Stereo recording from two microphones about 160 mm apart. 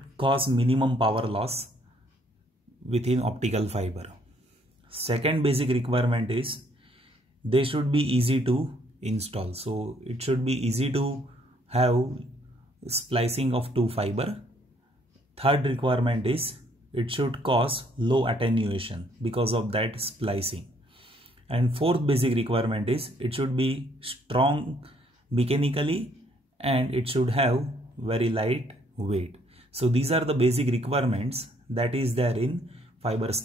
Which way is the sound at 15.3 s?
35° right (ahead or behind).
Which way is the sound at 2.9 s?
45° right (ahead or behind).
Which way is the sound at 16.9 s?
30° right (ahead or behind).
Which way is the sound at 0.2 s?
30° right (ahead or behind).